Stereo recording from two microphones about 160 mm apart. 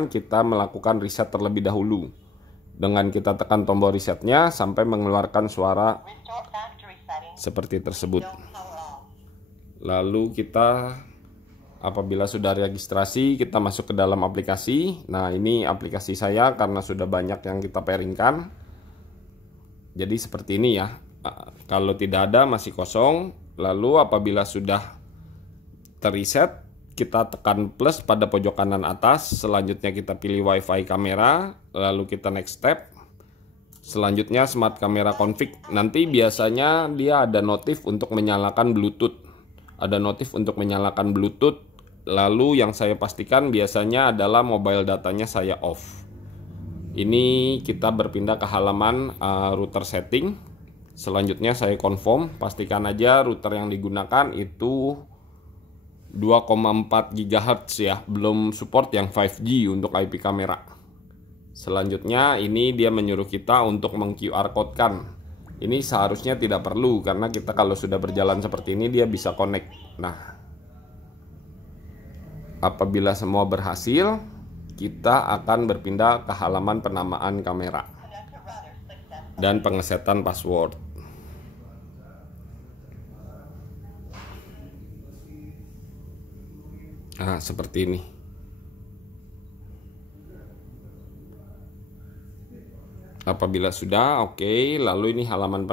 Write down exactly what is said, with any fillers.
kita melakukan riset terlebih dahulu. Dengan kita tekan tombol resetnya sampai mengeluarkan suara seperti tersebut. Lalu kita apabila sudah registrasi, kita masuk ke dalam aplikasi. Nah, ini aplikasi saya karena sudah banyak yang kita pairingkan. Jadi seperti ini ya. Kalau tidak ada masih kosong. Lalu apabila sudah terreset, kita tekan plus pada pojok kanan atas. Selanjutnya kita pilih WiFi kamera, lalu kita next step. Selanjutnya smart camera config. Nanti biasanya dia ada notif untuk menyalakan Bluetooth. Ada notif untuk menyalakan Bluetooth. Lalu yang saya pastikan biasanya adalah mobile datanya saya off. Ini kita berpindah ke halaman uh, router setting. Selanjutnya saya confirm. Pastikan aja router yang digunakan itu dua koma empat gigahertz ya, belum support yang lima G untuk I P kamera. Selanjutnya ini dia menyuruh kita untuk meng-Q R code-kan. Ini seharusnya tidak perlu karena kita kalau sudah berjalan seperti ini dia bisa connect. Nah, apabila semua berhasil, kita akan berpindah ke halaman penamaan kamera dan pengesetan password. Nah, seperti ini. Apabila sudah, oke, okay, lalu ini halaman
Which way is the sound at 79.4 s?
45° left (ahead or behind).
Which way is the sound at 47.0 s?
30° left (ahead or behind).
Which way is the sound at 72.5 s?
20° left (ahead or behind).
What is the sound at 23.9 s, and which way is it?
Speech, 40° left (ahead or behind).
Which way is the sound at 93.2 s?
55° left (ahead or behind).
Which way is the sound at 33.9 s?
40° left (ahead or behind).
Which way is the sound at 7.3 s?
40° left (ahead or behind).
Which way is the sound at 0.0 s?
25° left (ahead or behind).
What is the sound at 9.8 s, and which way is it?
Speech, 50° left (ahead or behind).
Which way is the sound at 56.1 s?
45° left (ahead or behind).